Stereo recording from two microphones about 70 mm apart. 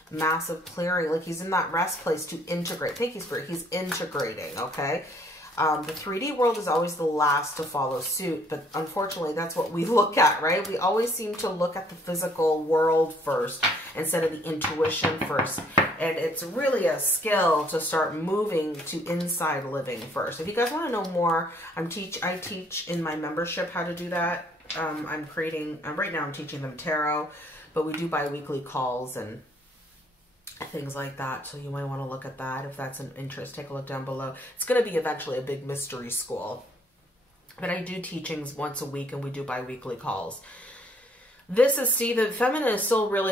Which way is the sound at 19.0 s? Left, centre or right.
Left.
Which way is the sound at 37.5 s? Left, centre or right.
Left.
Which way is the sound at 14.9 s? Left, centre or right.
Left.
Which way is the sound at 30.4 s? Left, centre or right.
Left.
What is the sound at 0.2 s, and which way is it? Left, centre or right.
Speech, left.